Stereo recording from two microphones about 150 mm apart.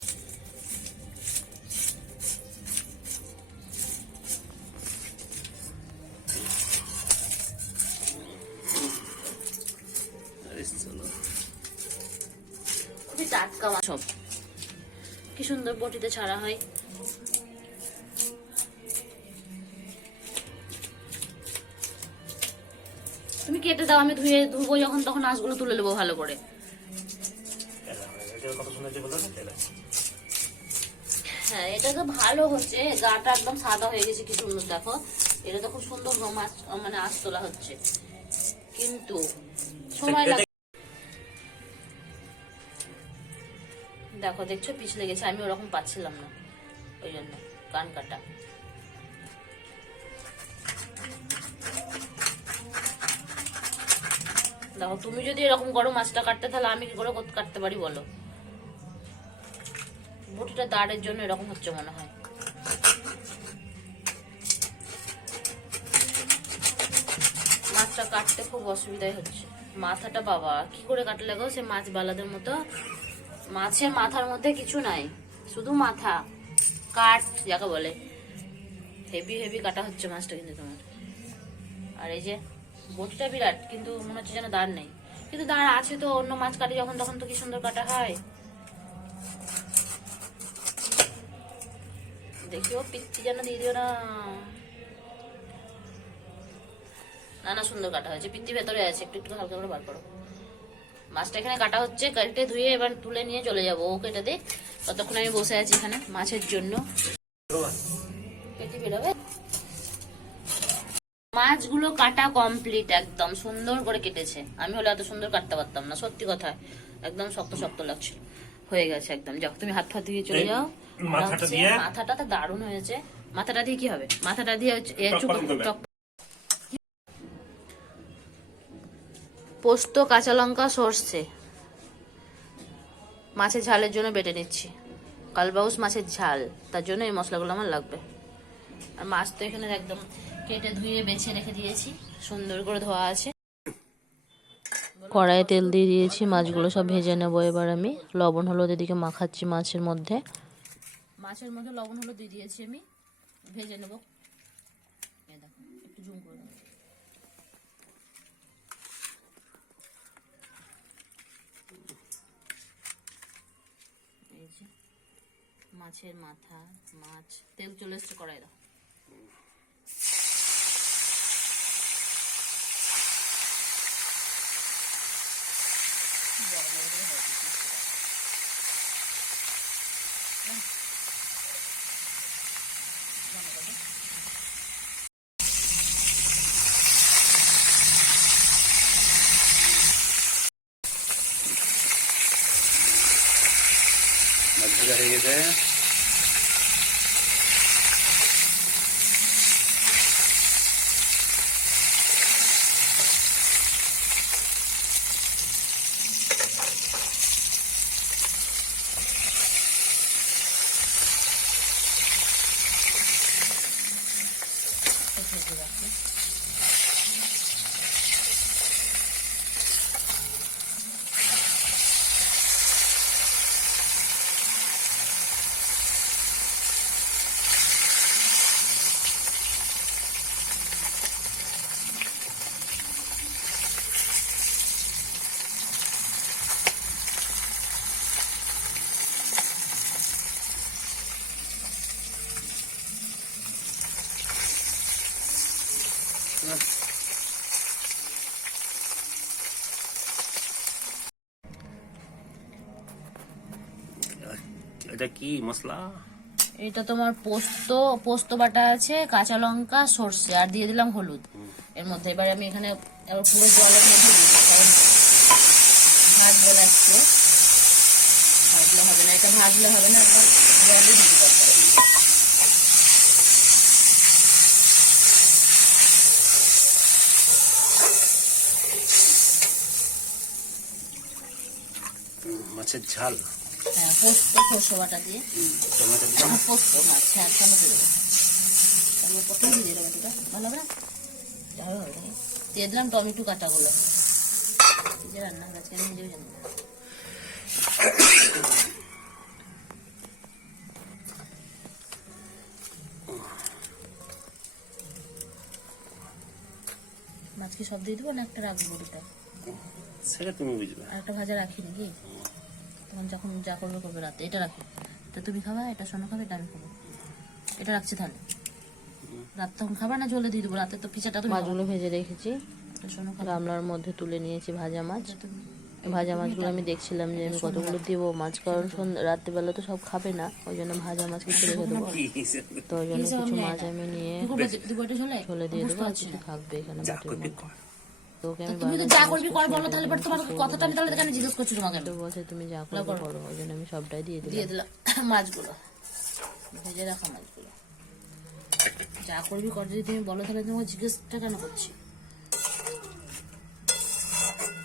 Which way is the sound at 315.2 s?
25° right (ahead or behind).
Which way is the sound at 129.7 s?
Centre (ahead or behind).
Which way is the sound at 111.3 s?
15° right (ahead or behind).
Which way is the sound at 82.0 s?
5° right (ahead or behind).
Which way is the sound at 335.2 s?
Centre (ahead or behind).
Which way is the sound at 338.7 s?
30° right (ahead or behind).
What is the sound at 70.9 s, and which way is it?
A woman's voice, centre (ahead or behind).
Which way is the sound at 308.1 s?
65° right (ahead or behind).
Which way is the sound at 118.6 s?
5° left (ahead or behind).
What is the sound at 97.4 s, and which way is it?
A woman's voice, 5° right (ahead or behind).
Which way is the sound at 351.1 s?
75° right (ahead or behind).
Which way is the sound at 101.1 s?
10° right (ahead or behind).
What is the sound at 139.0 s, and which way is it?
A woman's voice, centre (ahead or behind).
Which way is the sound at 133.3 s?
5° left (ahead or behind).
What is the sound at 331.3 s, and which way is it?
A man's voice, 10° left (ahead or behind).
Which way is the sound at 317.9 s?
25° right (ahead or behind).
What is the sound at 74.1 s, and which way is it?
A woman's voice, 10° right (ahead or behind).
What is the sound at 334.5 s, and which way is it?
Speech, 35° right (ahead or behind).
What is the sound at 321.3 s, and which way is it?
A woman's voice, centre (ahead or behind).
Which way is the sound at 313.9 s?
35° right (ahead or behind).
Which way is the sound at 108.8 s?
30° right (ahead or behind).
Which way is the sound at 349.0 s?
75° right (ahead or behind).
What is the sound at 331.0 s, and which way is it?
Speech, centre (ahead or behind).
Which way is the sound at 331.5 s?
Centre (ahead or behind).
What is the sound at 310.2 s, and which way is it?
A woman's voice, 20° right (ahead or behind).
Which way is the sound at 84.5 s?
5° right (ahead or behind).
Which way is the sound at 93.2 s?
5° right (ahead or behind).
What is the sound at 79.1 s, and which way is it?
A woman's voice, centre (ahead or behind).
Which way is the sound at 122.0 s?
5° right (ahead or behind).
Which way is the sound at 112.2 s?
Centre (ahead or behind).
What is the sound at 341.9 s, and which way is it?
Speech, centre (ahead or behind).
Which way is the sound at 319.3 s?
25° right (ahead or behind).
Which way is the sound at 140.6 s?
20° right (ahead or behind).